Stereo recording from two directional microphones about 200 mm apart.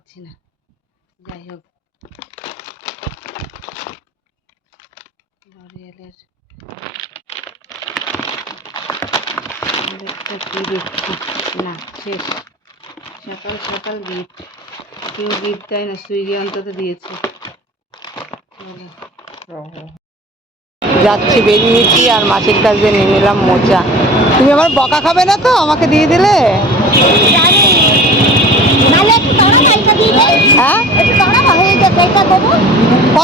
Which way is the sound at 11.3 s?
25° left (ahead or behind).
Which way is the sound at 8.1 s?
15° left (ahead or behind).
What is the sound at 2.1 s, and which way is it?
Crumpling, 25° left (ahead or behind).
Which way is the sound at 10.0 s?
20° left (ahead or behind).